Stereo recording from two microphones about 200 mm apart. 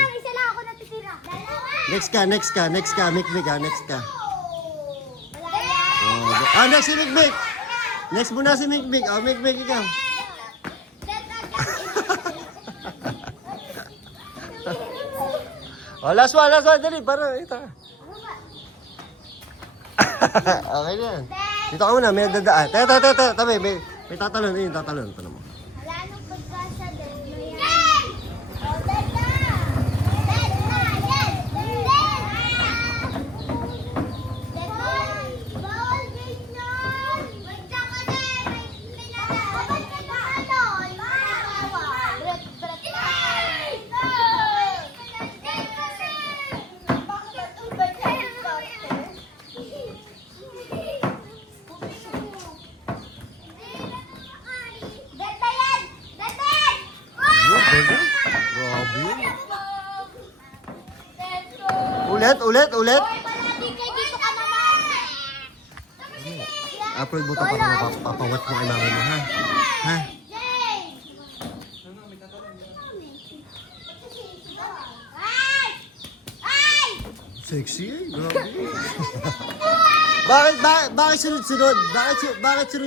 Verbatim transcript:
Isa lang ako natitira. Next ka, next ka, next ka. Mikmik ha, next ka. Oh, ah, next si Mikmik. Next muna si Mikmik. Oh, Mikmik ikaw. Oh, last one, last one. Dali, para ito. Okay na yan. Dito ka muna, may dadaan. Tayo, tayo, tayo, tayo. Tabi, may, may tatalon. May tatalon. Tanong mo. Wala nung pagkasa din. Yan! Oh, dead na! Dead na! Yes! Dead na! Dead na! Bawal din nun! Wait lang kasi! May pinatawad ka ba doon? Brek, brek na! Dead kasi! Bakit ang bagay ka? Ulit, ulit, ulit. Upload mo ito para mapapawat mo kay mama mo, ha? Ha? Sexy eh, grabe. Bakit, bakit, bakit sunod-sunod? Bakit, bakit sunod?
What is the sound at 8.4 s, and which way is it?
A child's voice, 15° left (ahead or behind).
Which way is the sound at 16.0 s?
5° left (ahead or behind).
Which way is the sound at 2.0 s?
10° left (ahead or behind).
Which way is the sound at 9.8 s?
Centre (ahead or behind).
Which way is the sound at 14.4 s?
5° left (ahead or behind).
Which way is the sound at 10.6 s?
5° left (ahead or behind).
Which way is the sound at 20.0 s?
10° left (ahead or behind).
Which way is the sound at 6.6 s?
15° left (ahead or behind).